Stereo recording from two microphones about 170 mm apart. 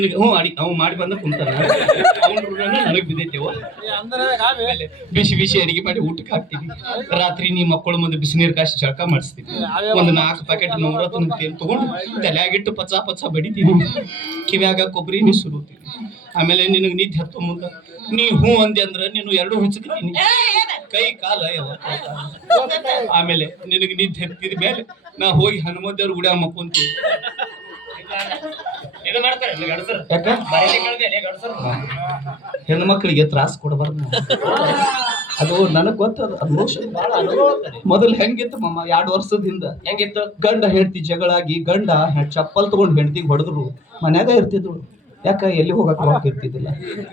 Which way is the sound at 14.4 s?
50° left (ahead or behind).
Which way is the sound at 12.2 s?
50° left (ahead or behind).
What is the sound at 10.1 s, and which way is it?
A man's voice, 50° left (ahead or behind).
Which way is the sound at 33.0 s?
50° left (ahead or behind).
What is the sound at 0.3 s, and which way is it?
A man's voice, 50° left (ahead or behind).